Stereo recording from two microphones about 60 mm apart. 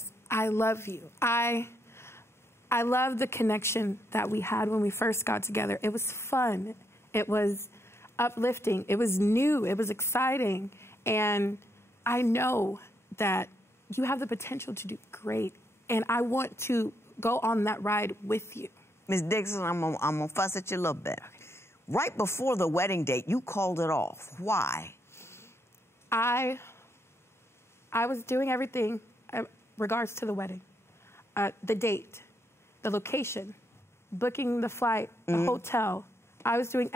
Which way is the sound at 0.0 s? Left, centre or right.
Left.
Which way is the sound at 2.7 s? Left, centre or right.
Left.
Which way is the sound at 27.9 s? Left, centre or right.
Left.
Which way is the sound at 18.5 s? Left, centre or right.
Left.